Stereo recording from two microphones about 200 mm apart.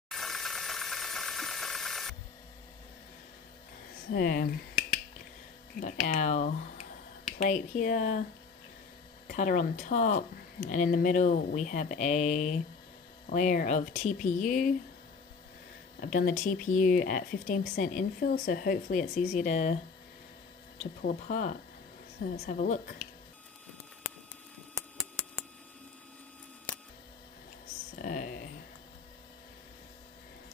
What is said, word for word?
So, got our plate here, cutter on the top, and in the middle we have a layer of T P U. I've done the T P U at fifteen percent infill, so hopefully it's easier to, to pull apart. So let's have a look. So,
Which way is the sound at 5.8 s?
40° left (ahead or behind).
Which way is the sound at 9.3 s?
40° left (ahead or behind).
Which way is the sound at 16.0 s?
40° left (ahead or behind).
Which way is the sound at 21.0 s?
40° left (ahead or behind).